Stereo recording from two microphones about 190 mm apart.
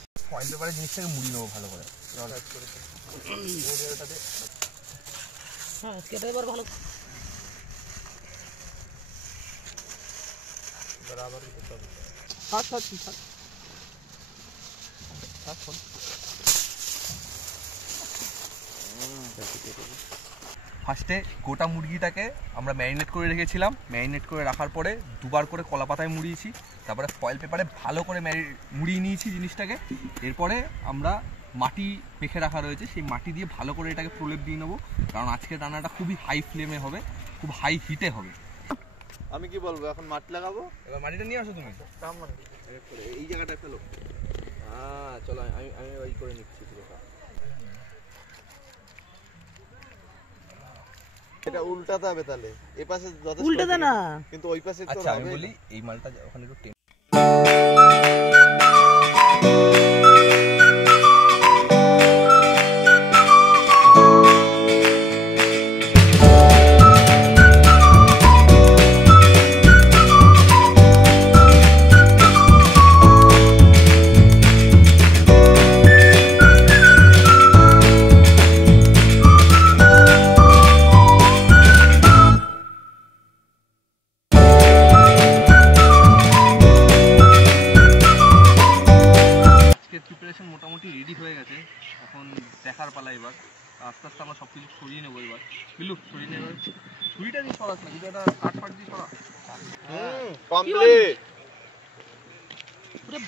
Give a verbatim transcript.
পয়েন্টের পরে জিনিসটাকে মুড়ি নেবো ভালো করে হ্যাঁ কেটে এবার ভালো बराबर हाथ हाथ हाथ हाथ खोल ফার্স্টে গোটা মুরগিটাকে আমরা ম্যারিনেট করে রেখেছিলাম ম্যারিনেট করে রাখার পরে দুবার করে কলা পাতায় মুড়িয়েছি তারপরে ফয়েল পেপারে ভালো করে মুড়িয়ে নিয়েছি জিনিসটাকে এরপরে আমরা মাটি মেখে রাখা রয়েছে সেই মাটি দিয়ে ভালো করে এটাকে প্রলেপ দিয়ে নেবো কারণ আজকে রান্নাটা খুবই হাই ফ্লেমে হবে খুব হাই হিটে হবে আমি কি বলবো এখন মাটি লাগাবো এবার মাটিটা নিয়ে আসো তুমি এই জায়গাটা ফেলো হ্যাঁ চলো আমি আমি ওই করে নিচ্ছি পুরোটা এটা উল্টাতে হবে তাহলে এই পাশে যথেষ্ট উল্টাতে না কিন্তু ওই পাশে তো আচ্ছা আমি বলি এই মালটা ওখানে একটু মোটামুটি রেডি হয়ে গেছে এখন দেখার পালা এবার আস্তে আস্তে আমরা সব কিছু সরিয়ে নেবো এবার বিলু সরিয়ে নেবো ছুরিটা দিয়ে সরাস না কিন্তু এটা কাট ফাট দিয়ে সরা কমপ্লিট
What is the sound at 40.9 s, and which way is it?
Speech, 55° right (ahead or behind).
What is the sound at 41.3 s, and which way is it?
Speech, 55° right (ahead or behind).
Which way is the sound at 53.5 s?
10° left (ahead or behind).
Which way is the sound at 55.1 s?
25° right (ahead or behind).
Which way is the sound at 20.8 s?
10° right (ahead or behind).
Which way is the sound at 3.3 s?
35° right (ahead or behind).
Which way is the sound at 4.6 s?
Centre (ahead or behind).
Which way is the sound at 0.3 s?
15° right (ahead or behind).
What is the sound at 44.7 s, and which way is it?
Speech, 20° right (ahead or behind).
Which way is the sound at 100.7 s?
15° left (ahead or behind).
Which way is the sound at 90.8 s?
30° left (ahead or behind).